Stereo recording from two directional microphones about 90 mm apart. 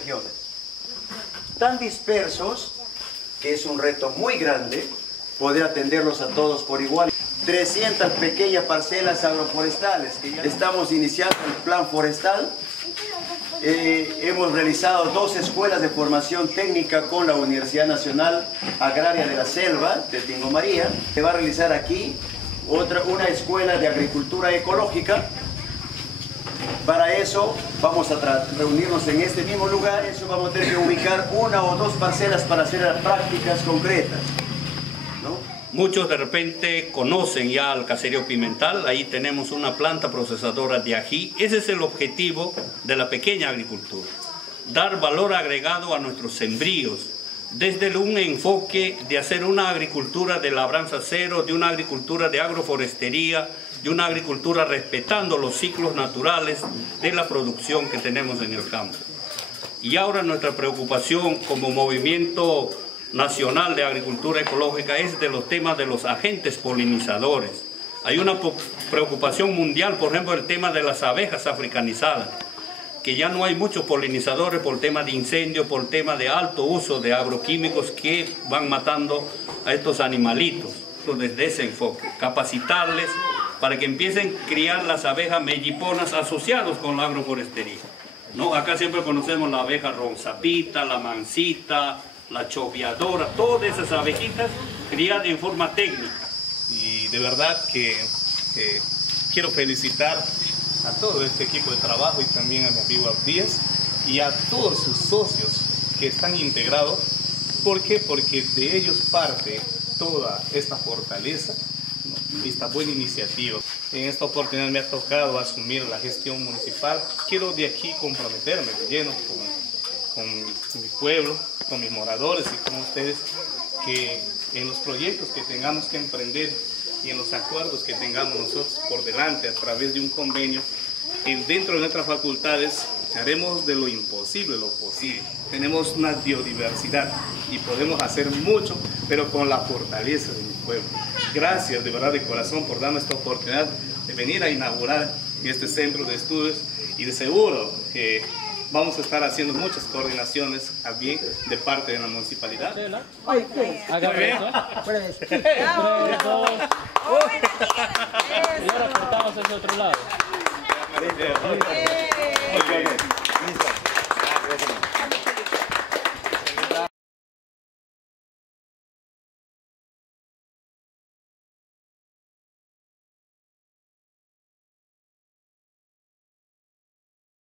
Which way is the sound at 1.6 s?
5° right (ahead or behind).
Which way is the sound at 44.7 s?
Centre (ahead or behind).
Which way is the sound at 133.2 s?
5° left (ahead or behind).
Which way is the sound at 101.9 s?
5° left (ahead or behind).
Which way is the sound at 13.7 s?
10° left (ahead or behind).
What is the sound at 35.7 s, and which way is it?
Speech, centre (ahead or behind).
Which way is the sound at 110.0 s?
Centre (ahead or behind).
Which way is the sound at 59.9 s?
Centre (ahead or behind).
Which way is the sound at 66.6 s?
Centre (ahead or behind).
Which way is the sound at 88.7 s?
5° left (ahead or behind).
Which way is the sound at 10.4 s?
5° left (ahead or behind).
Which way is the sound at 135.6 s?
Centre (ahead or behind).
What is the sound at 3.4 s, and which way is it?
Cricket, 5° left (ahead or behind).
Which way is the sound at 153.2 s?
20° right (ahead or behind).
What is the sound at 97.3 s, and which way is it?
Speech, 5° left (ahead or behind).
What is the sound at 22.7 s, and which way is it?
Speech, 5° left (ahead or behind).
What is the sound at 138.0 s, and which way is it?
Speech, centre (ahead or behind).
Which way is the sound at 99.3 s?
Centre (ahead or behind).